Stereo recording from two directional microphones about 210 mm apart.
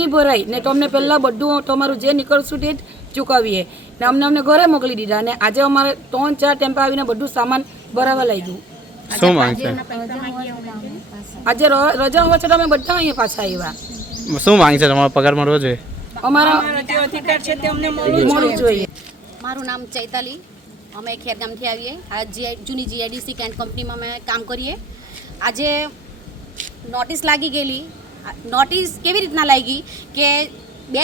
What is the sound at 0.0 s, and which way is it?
A man's voice, 5° right (ahead or behind).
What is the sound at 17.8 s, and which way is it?
A woman's voice, 30° right (ahead or behind).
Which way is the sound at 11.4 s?
10° right (ahead or behind).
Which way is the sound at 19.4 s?
15° right (ahead or behind).